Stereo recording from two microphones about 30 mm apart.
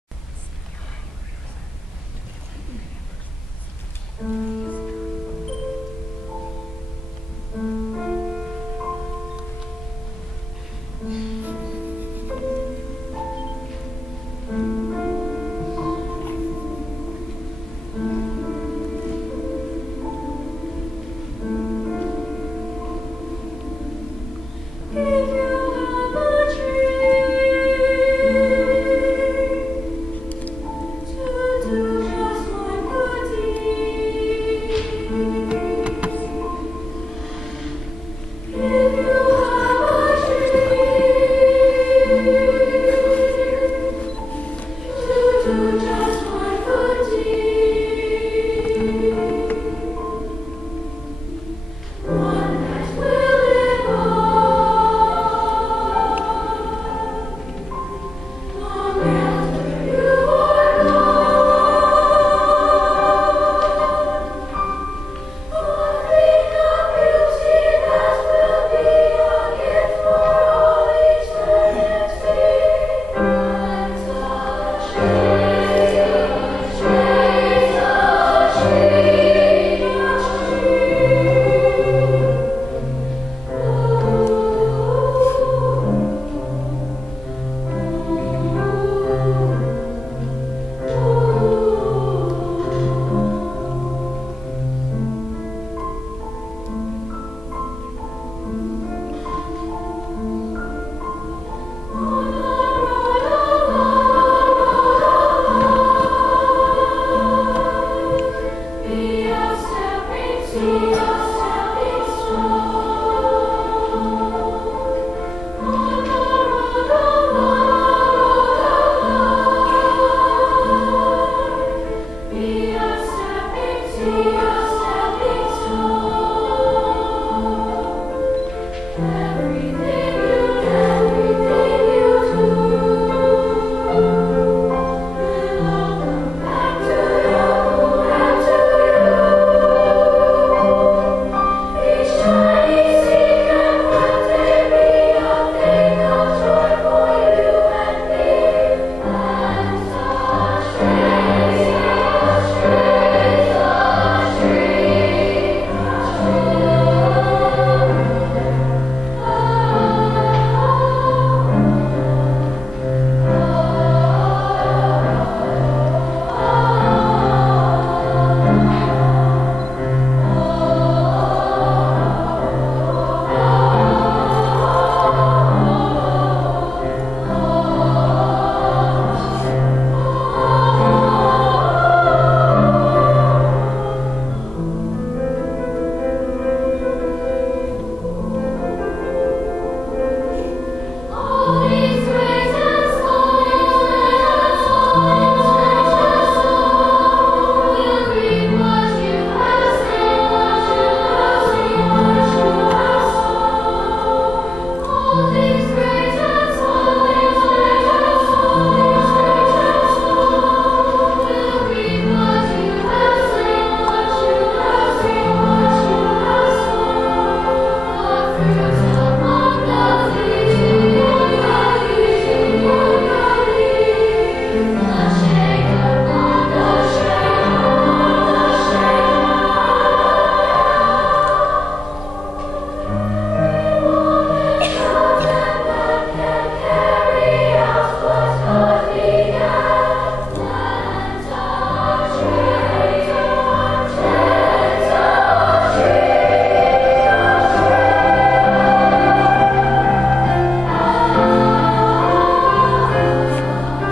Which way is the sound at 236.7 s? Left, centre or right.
Centre.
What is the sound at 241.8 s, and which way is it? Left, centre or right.
Music, centre.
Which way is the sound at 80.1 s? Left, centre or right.
Centre.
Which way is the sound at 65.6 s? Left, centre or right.
Centre.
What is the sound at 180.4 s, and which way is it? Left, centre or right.
Music, centre.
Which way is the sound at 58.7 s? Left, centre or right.
Centre.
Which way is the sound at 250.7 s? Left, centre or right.
Centre.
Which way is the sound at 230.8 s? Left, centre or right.
Centre.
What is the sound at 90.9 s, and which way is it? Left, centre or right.
Music, centre.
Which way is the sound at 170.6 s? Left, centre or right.
Centre.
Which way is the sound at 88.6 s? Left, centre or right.
Centre.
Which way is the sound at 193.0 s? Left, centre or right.
Centre.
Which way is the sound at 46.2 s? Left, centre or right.
Centre.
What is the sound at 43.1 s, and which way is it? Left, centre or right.
Music, left.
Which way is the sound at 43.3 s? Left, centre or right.
Left.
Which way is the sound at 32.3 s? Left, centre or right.
Centre.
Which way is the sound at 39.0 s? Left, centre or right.
Centre.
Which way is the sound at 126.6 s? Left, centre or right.
Centre.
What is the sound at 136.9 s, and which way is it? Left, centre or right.
Choir, centre.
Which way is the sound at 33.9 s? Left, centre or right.
Centre.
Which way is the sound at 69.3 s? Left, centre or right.
Centre.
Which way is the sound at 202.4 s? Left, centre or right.
Centre.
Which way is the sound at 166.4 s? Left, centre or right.
Centre.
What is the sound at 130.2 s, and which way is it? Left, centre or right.
Music, centre.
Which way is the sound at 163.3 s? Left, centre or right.
Centre.